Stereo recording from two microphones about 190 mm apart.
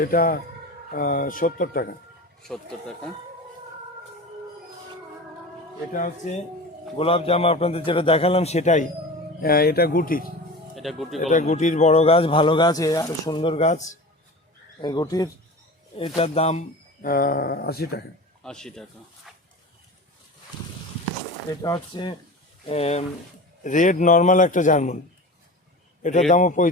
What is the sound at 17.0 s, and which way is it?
Speech, 50° left (ahead or behind).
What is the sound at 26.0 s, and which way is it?
A man's voice, 40° left (ahead or behind).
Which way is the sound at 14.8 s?
20° left (ahead or behind).